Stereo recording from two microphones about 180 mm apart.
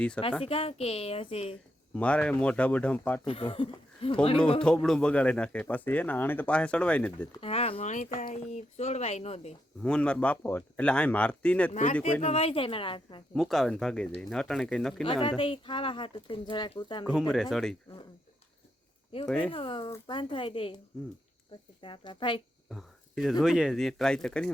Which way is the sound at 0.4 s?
35° left (ahead or behind).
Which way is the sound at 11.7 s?
45° left (ahead or behind).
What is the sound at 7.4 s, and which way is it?
A woman's voice, 30° left (ahead or behind).